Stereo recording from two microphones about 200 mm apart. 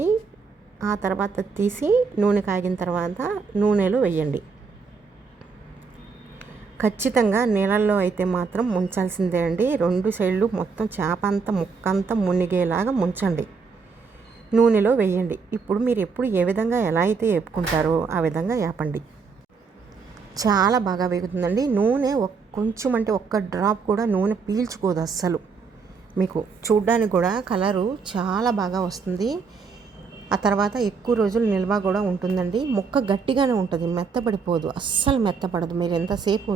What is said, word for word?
ఆ తర్వాత తీసి నూనె కాగిన తర్వాత నూనెలో వేయండి. ఖచ్చితంగా నీళ్ళల్లో అయితే మాత్రం ముంచాల్సిందే అండి. రెండు సైడ్లు మొత్తం చేప అంతా ముక్కంతా మునిగేలాగా ముంచండి, నూనెలో వేయండి. ఇప్పుడు మీరు ఎప్పుడు ఏ విధంగా ఎలా అయితే వేపుకుంటారో ఆ విధంగా వేపండి. చాలా బాగా వేగుతుందండి. నూనె కొంచెం అంటే ఒక్క డ్రాప్ కూడా నూనె పీల్చుకోదు అస్సలు. మీకు చూడ్డానికి కూడా కలరు చాలా బాగా వస్తుంది. ఆ తర్వాత ఎక్కువ రోజులు నిల్వ కూడా ఉంటుందండి. ముక్క గట్టిగానే ఉంటుంది, మెత్తపడిపోదు, అస్సలు మెత్తపడదు. మీరు ఎంతసేపు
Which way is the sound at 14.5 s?
5° right (ahead or behind).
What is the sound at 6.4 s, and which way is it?
A woman's voice, 10° right (ahead or behind).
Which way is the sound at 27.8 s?
25° right (ahead or behind).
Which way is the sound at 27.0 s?
5° right (ahead or behind).